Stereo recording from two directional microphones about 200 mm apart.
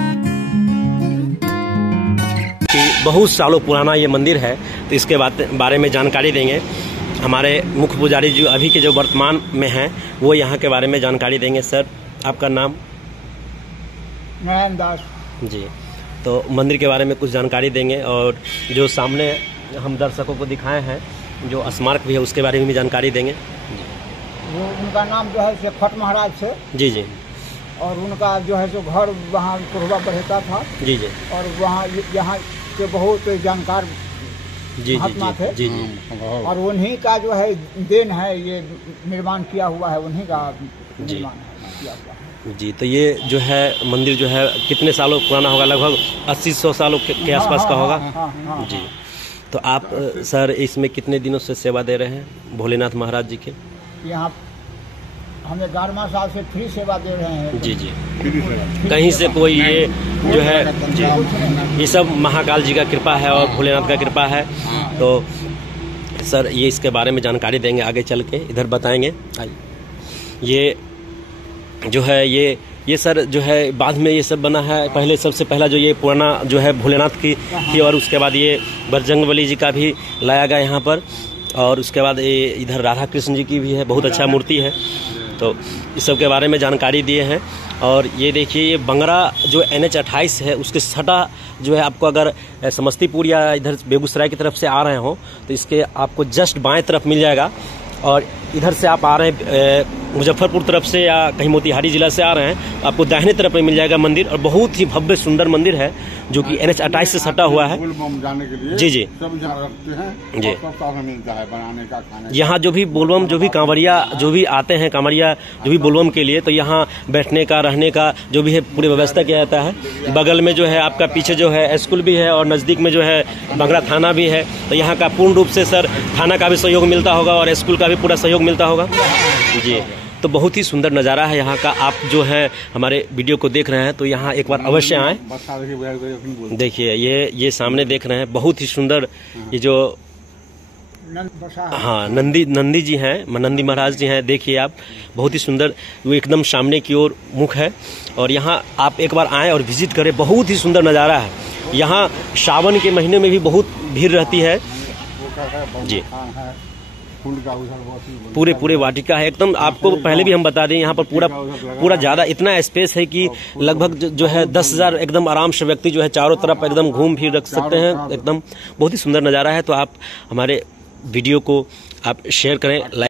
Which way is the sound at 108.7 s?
Centre (ahead or behind).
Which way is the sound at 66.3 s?
10° right (ahead or behind).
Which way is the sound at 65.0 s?
10° right (ahead or behind).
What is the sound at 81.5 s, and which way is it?
Speech, 5° left (ahead or behind).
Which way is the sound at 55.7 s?
20° left (ahead or behind).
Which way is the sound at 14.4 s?
35° left (ahead or behind).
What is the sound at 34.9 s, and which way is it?
Speech, 15° left (ahead or behind).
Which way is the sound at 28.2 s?
30° left (ahead or behind).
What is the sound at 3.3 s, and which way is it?
A man's voice, 15° left (ahead or behind).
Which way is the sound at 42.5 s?
10° right (ahead or behind).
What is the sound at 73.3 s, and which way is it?
A man's voice, 20° left (ahead or behind).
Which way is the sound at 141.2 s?
45° right (ahead or behind).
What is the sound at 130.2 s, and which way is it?
A man's voice, centre (ahead or behind).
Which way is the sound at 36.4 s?
25° left (ahead or behind).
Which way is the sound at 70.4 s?
Centre (ahead or behind).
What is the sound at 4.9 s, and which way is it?
Speech, centre (ahead or behind).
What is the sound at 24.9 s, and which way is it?
Speech, 25° left (ahead or behind).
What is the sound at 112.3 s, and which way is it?
Speech, 5° left (ahead or behind).